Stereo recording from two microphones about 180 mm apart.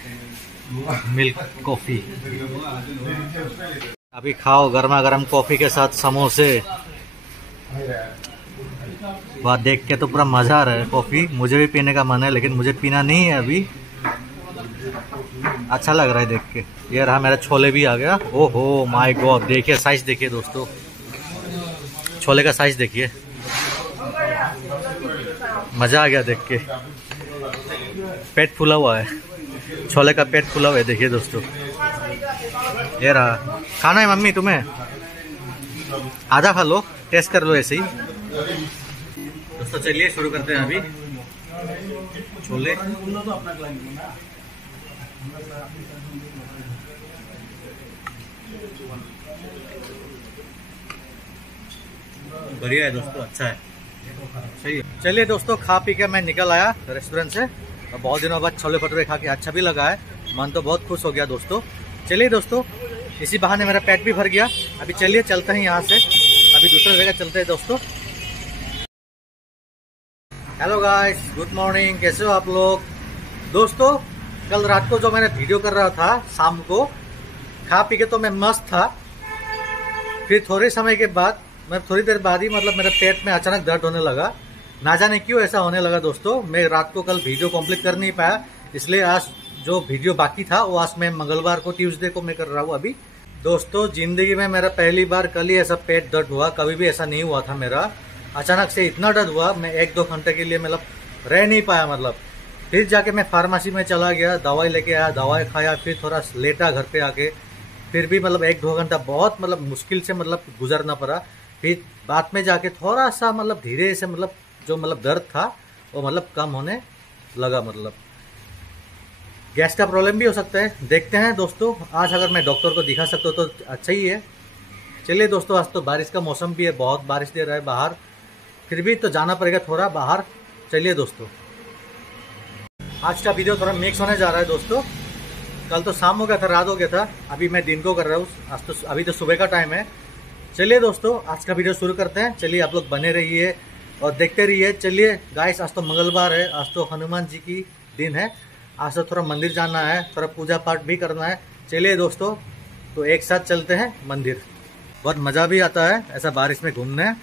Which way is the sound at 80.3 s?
15° left (ahead or behind).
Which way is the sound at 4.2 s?
20° right (ahead or behind).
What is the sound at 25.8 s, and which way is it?
Speech, 10° left (ahead or behind).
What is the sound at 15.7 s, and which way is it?
A man's voice, 20° right (ahead or behind).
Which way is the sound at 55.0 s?
15° left (ahead or behind).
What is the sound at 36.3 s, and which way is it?
A man's voice, centre (ahead or behind).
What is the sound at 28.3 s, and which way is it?
Speech, 10° left (ahead or behind).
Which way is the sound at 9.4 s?
15° right (ahead or behind).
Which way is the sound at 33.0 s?
Centre (ahead or behind).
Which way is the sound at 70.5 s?
10° left (ahead or behind).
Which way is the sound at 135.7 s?
15° left (ahead or behind).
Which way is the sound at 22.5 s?
5° left (ahead or behind).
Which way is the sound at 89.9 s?
15° left (ahead or behind).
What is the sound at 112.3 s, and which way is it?
Speech, 15° left (ahead or behind).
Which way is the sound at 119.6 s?
15° left (ahead or behind).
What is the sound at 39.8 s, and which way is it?
A man's voice, 5° right (ahead or behind).